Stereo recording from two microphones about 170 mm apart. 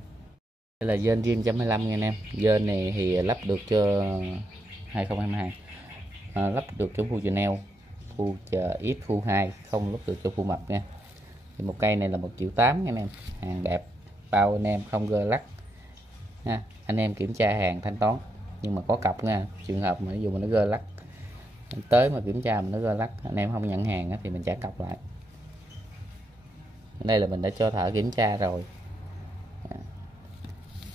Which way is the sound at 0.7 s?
10° right (ahead or behind).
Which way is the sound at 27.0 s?
25° right (ahead or behind).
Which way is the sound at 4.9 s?
5° right (ahead or behind).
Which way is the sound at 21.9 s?
15° right (ahead or behind).